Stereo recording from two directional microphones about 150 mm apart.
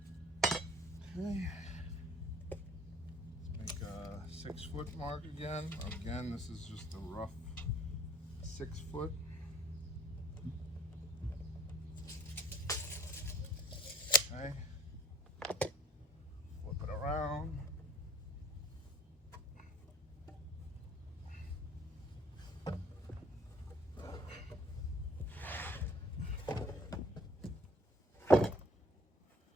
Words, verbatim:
Okay. Let's make a six foot mark again. Again, this is just a rough six foot. Okay. Flip it around.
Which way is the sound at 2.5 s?
10° left (ahead or behind).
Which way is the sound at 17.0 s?
55° left (ahead or behind).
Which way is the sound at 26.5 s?
30° left (ahead or behind).